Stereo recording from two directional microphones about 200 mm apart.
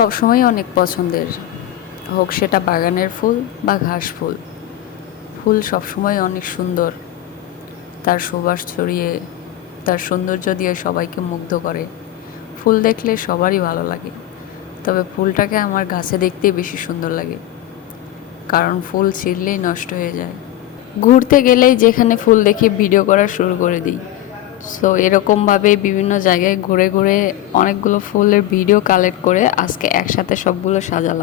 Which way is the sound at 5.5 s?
45° left (ahead or behind).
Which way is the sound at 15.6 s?
45° left (ahead or behind).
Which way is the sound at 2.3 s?
45° left (ahead or behind).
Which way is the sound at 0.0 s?
45° left (ahead or behind).